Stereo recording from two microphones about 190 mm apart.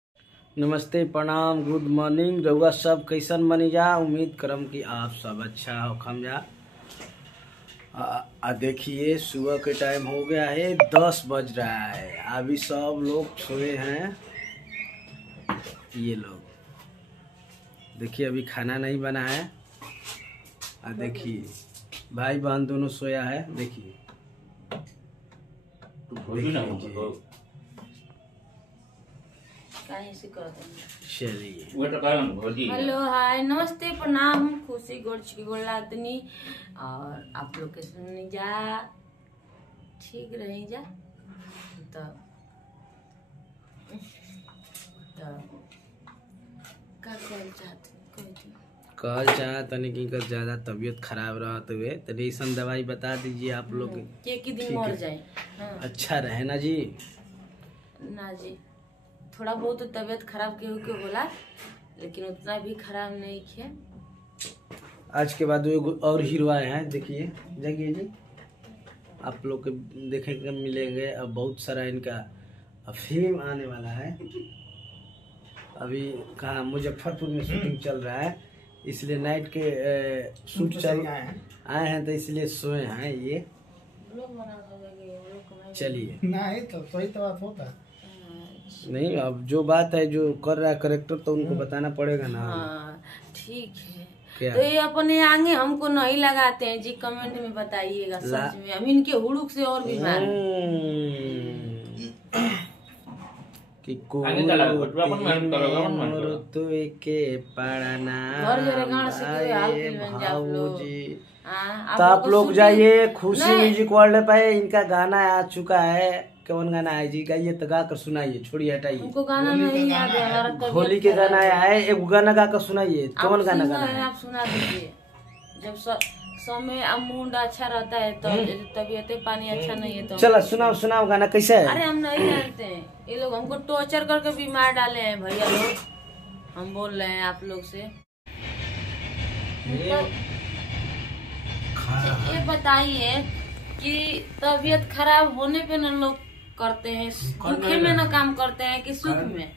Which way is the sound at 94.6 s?
10° left (ahead or behind).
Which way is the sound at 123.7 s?
10° left (ahead or behind).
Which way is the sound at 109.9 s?
15° left (ahead or behind).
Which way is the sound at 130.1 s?
5° right (ahead or behind).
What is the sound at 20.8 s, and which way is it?
Speech, centre (ahead or behind).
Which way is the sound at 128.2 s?
10° left (ahead or behind).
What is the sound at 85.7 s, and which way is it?
Speech, 10° right (ahead or behind).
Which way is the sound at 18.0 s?
5° left (ahead or behind).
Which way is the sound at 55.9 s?
5° right (ahead or behind).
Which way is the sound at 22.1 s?
5° right (ahead or behind).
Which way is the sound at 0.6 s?
5° left (ahead or behind).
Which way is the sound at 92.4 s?
10° left (ahead or behind).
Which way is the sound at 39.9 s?
15° left (ahead or behind).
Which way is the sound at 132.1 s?
10° right (ahead or behind).